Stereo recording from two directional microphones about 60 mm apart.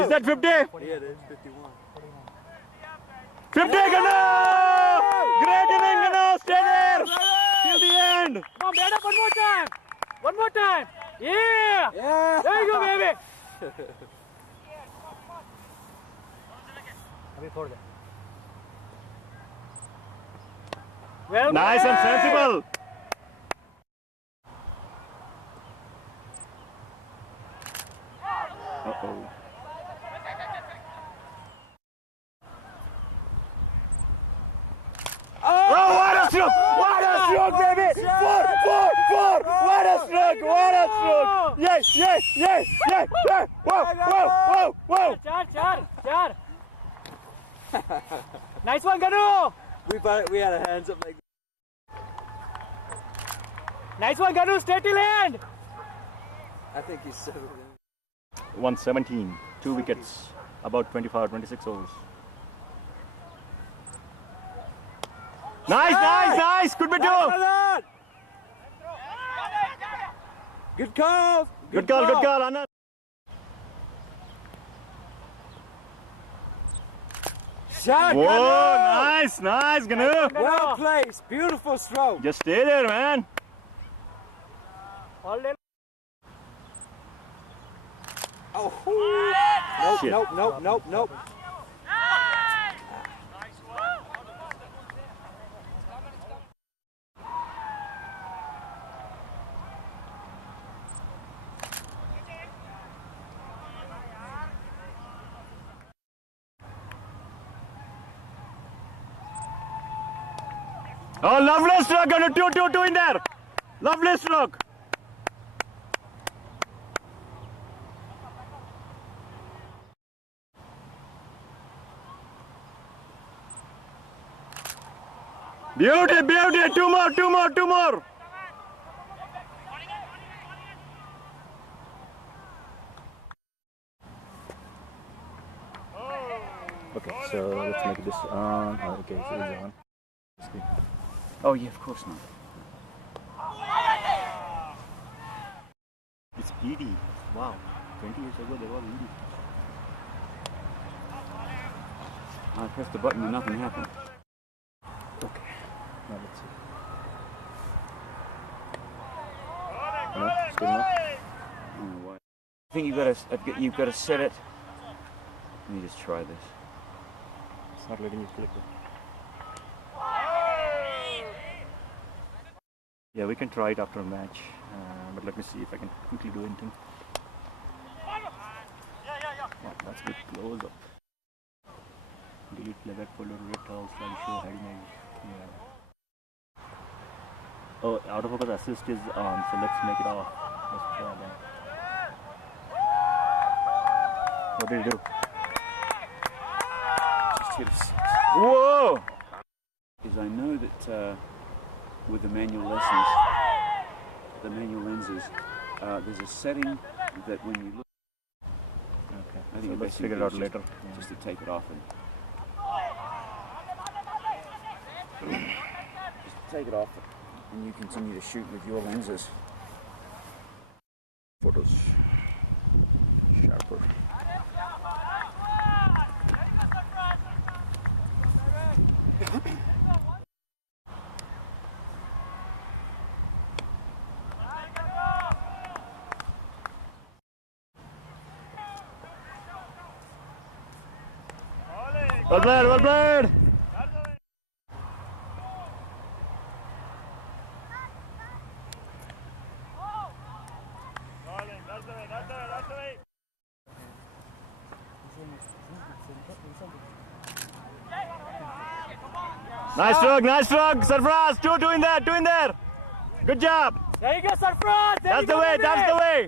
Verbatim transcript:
Is that fifty? Yeah, it is fifty-one. fifty, Ganu! Great inning, Ganu! Stay there! Till the end! Come on, get up one more time! One more time! Yeah! Yeah! There you go, baby! Well nice and sensible! Uh-oh. Oh, what a stroke! What a stroke, baby! Four, four, four! What a stroke! What a stroke! Yes, yes, yes, yes! yes. Whoa, whoa, whoa, whoa! Char, char, char! Nice one, Ganu! We we had our hands up like. Nice one, Ganu! Straight to land! I think he's so. one seventeen, two wickets, about twenty-five, twenty-six overs. Nice, nice, nice! Could be two! Good call! Good call, good call, Anand. Shot, whoa, Ganu. Nice, nice, Ganu. Well placed, beautiful stroke. Just stay there, man. Oh, nope, nope, nope, nope, nope. Oh, lovely stroke, Ganu. Two, two, two in there. Lovely stroke. Beauty, beauty. Two more, two more, two more. Okay, so let's make this on. Oh, okay, so it's on. Oh yeah, of course not. It's E D. Wow. twenty years ago there was E D. I pressed the button and nothing happened. Okay. Now let's see. No, still not. Oh, I think you've got to you've got to set it. Let me just try this. It's not letting you click it. Yeah, we can try it after a match, uh, but let me see if I can quickly do anything. Yeah, that's a bit close up. Delete playback folder, rectal, slideshow, hiding edge. Yeah. Oh, autofocus assist is on, so let's make it off. Let's try that. What did it do? Just hit a six. Whoa! Because I know that. Uh, with the manual lessons, the manual lenses, uh, there's a setting that when you look, okay, I think so let's figure it out later. Just, just to take it off and just take it off, and you continue to shoot with your lenses. Photos sharper. Well played, well played! Nice stroke, nice stroke! Sarfraz, two, two in there, two in there! Good job! There you go, Sarfraz! That's the way, that's the way!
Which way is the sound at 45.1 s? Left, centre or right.
Left.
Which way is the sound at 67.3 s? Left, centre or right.
Left.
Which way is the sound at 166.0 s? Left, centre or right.
Right.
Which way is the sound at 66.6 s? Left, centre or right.
Right.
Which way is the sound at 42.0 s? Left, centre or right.
Right.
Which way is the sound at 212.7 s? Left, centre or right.
Centre.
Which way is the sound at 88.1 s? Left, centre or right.
Right.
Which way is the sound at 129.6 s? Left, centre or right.
Centre.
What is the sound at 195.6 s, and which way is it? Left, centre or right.
Run, left.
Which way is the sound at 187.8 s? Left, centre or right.
Centre.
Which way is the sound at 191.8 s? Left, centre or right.
Left.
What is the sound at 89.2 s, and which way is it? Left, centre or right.
Run, centre.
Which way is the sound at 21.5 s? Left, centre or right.
Right.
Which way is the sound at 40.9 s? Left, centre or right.
Left.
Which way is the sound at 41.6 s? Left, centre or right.
Right.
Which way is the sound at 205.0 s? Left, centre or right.
Left.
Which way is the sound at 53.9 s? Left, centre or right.
Left.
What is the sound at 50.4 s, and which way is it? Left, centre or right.
Speech, left.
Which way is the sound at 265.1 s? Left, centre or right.
Right.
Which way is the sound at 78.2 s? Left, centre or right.
Right.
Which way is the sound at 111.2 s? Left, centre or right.
Right.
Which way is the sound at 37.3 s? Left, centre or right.
Right.